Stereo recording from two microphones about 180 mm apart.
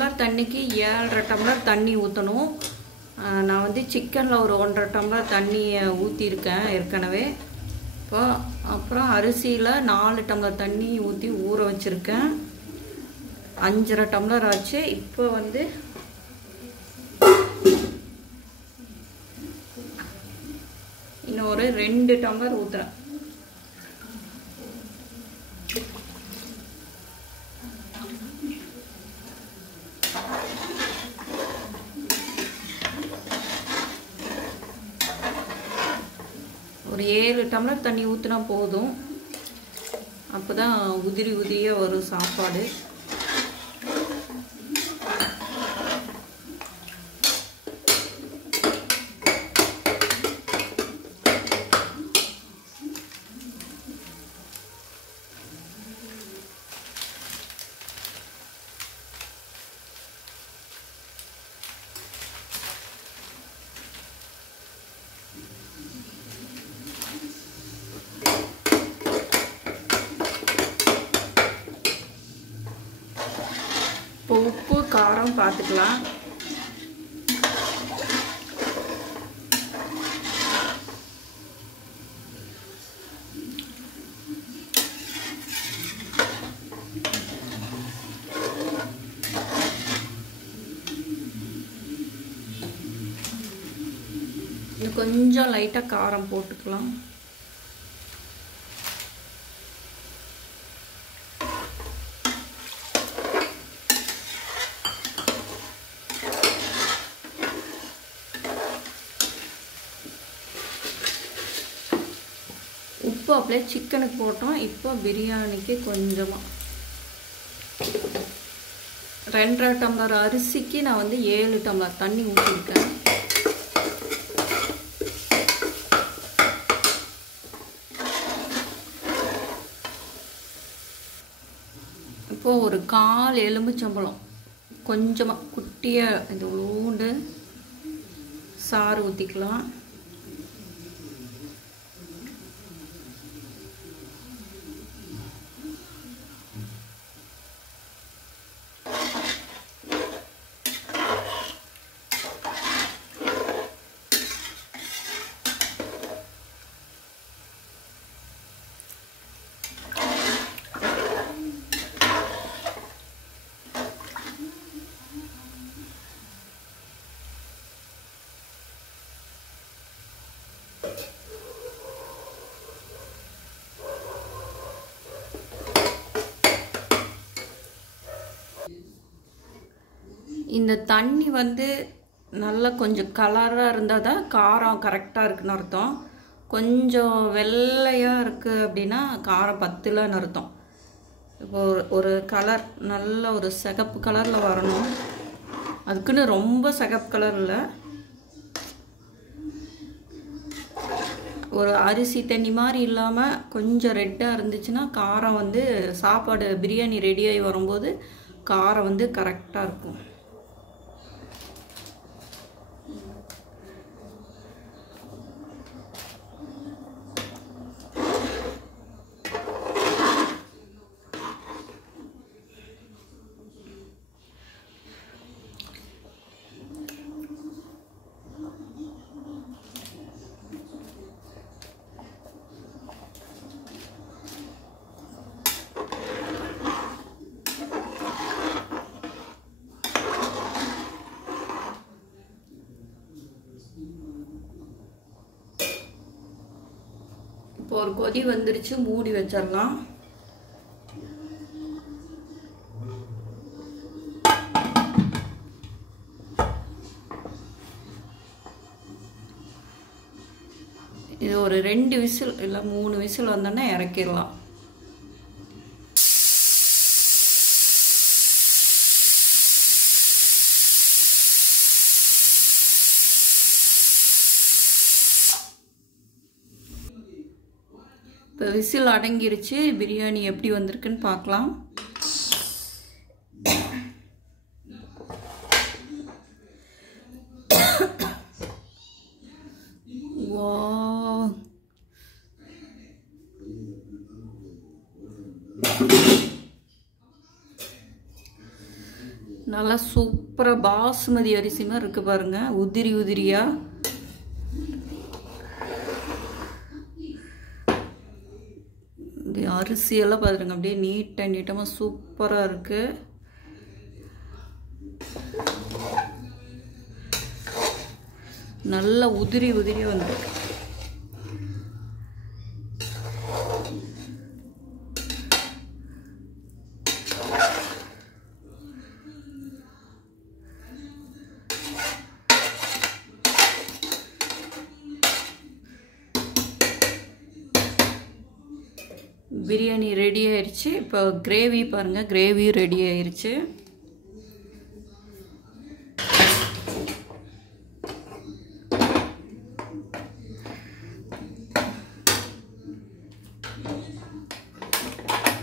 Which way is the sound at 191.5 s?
65° right (ahead or behind).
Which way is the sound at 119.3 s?
70° right (ahead or behind).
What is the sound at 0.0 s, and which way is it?
A woman's voice, 70° right (ahead or behind).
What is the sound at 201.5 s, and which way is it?
A woman's voice, 65° right (ahead or behind).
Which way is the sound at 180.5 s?
65° right (ahead or behind).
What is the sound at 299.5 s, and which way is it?
A woman's voice, 70° right (ahead or behind).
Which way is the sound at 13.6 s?
70° right (ahead or behind).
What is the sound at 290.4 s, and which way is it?
Mantra, 65° right (ahead or behind).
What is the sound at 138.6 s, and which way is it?
A woman's voice, 65° right (ahead or behind).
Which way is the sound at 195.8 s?
70° right (ahead or behind).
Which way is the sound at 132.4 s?
70° right (ahead or behind).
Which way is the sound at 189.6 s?
70° right (ahead or behind).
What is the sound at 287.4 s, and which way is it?
Cough, 65° right (ahead or behind).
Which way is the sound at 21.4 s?
65° right (ahead or behind).